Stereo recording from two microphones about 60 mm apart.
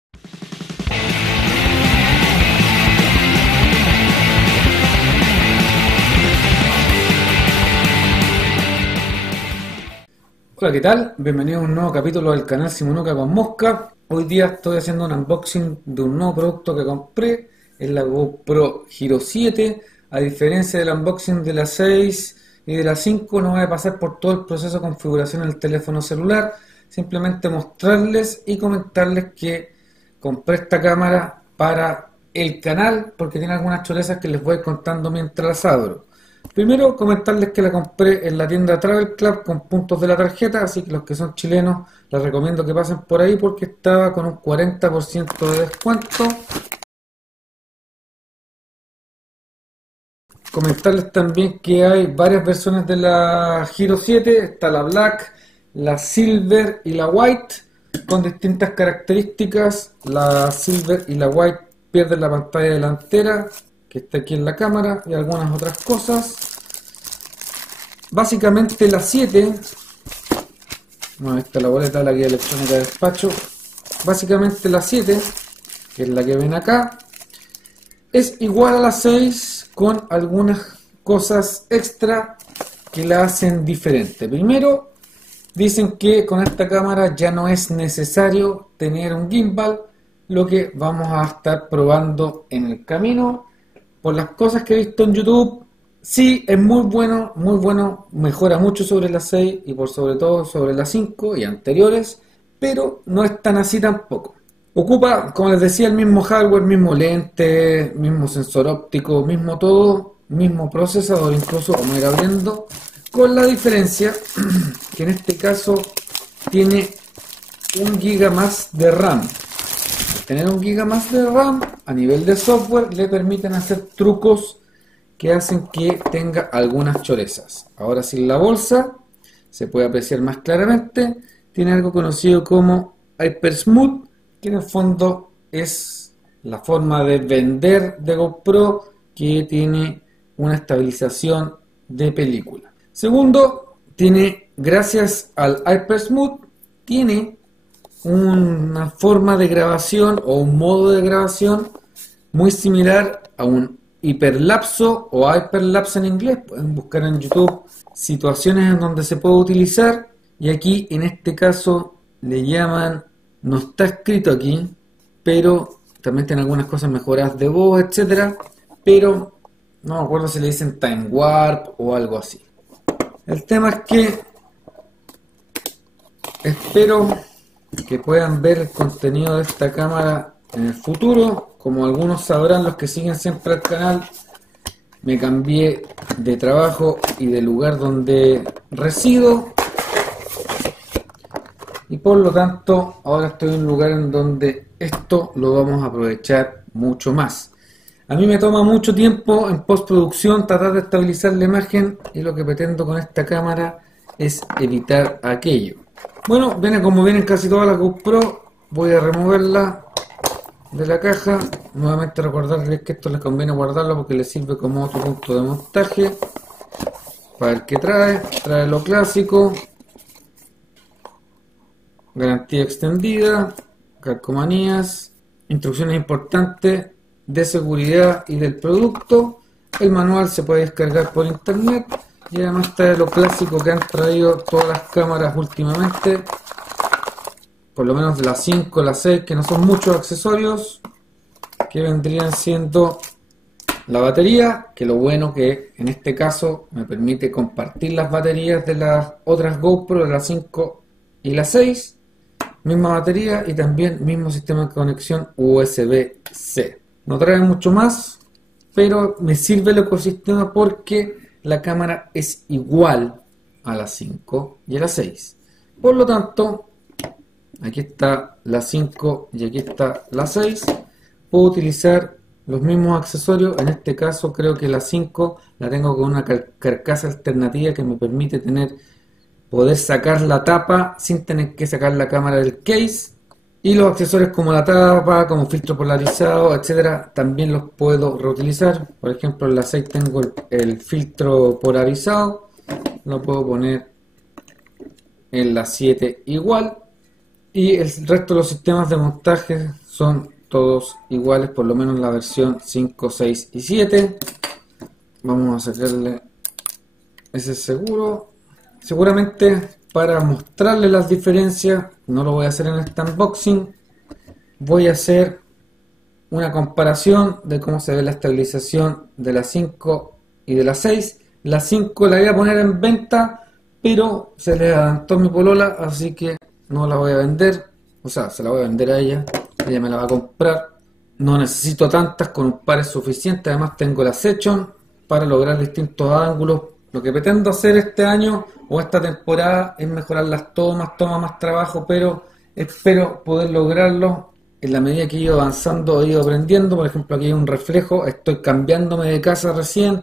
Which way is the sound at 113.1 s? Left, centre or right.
Centre.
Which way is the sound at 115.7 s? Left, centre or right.
Right.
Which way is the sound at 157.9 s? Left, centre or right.
Centre.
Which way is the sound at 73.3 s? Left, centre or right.
Right.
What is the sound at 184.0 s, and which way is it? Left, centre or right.
Speech, right.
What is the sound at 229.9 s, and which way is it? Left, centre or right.
Speech, centre.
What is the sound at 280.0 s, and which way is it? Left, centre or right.
Speech, centre.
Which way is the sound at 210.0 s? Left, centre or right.
Right.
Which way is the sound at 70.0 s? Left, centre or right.
Right.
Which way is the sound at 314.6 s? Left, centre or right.
Centre.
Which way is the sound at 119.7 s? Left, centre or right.
Right.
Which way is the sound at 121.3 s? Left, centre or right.
Right.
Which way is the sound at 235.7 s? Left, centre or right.
Right.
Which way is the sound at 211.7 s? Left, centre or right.
Centre.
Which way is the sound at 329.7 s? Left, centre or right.
Centre.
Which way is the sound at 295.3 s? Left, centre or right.
Centre.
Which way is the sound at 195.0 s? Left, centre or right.
Centre.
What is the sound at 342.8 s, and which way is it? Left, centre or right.
Speech, right.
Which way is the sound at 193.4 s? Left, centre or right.
Right.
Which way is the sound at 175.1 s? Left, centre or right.
Right.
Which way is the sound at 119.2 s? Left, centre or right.
Right.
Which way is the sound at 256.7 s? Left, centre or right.
Centre.